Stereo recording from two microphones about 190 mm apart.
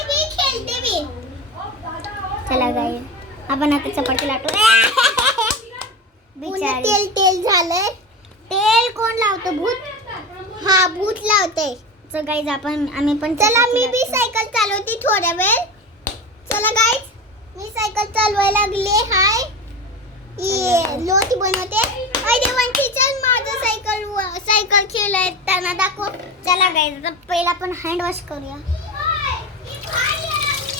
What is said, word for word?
चला गाईस आपण आता चपाती लाटू. बिचारी तेल तेल झालंय. तेल कोण लावतं? भूत. हा भूत लावते. सो गाईज आपण आम्ही पण चला मी बी सायकल चालवते थोड्या वेळ. चला गाईज मी सायकल चालवायला लागले. हाय ये लोटी बनवते. अय देवांची चल माझं सायकल सायकल खेळताना दाखव. चला गाईज पहिला आपण हँड वॉश करूया.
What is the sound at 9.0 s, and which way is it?
A child's voice, 15° right (ahead or behind).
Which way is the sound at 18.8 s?
20° right (ahead or behind).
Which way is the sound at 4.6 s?
Centre (ahead or behind).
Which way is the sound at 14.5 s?
5° left (ahead or behind).